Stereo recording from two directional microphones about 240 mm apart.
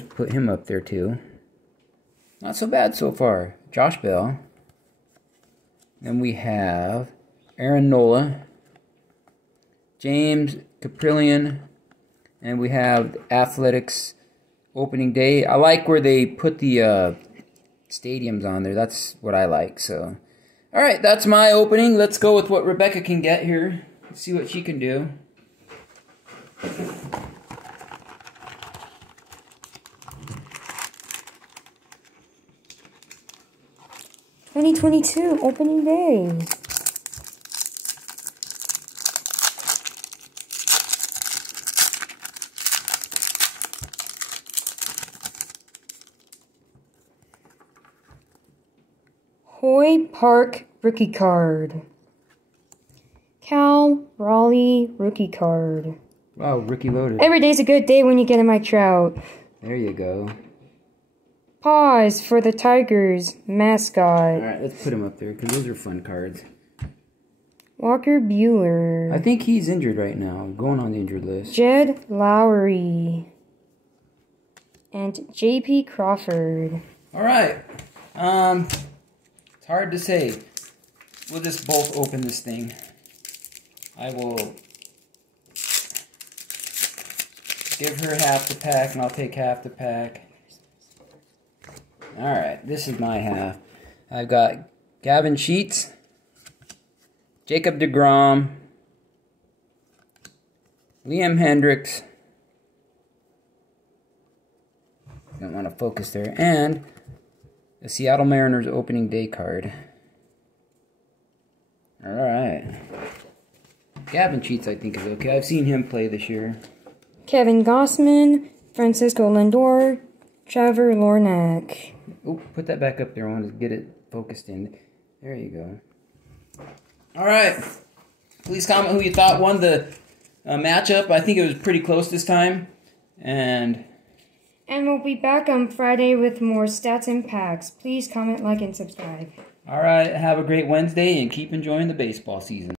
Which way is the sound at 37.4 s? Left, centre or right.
Centre.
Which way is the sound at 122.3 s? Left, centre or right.
Left.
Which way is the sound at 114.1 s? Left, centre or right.
Left.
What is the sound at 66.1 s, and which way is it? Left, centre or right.
Speech, left.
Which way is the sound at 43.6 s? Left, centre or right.
Centre.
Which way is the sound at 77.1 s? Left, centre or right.
Left.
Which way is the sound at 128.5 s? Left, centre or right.
Left.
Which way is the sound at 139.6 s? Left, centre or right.
Left.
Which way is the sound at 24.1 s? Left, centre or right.
Left.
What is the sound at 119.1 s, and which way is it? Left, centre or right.
Speech, centre.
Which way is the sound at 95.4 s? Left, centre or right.
Right.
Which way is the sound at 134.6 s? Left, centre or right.
Right.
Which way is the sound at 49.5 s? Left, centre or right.
Centre.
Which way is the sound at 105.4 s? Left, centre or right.
Centre.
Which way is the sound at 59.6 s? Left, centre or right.
Left.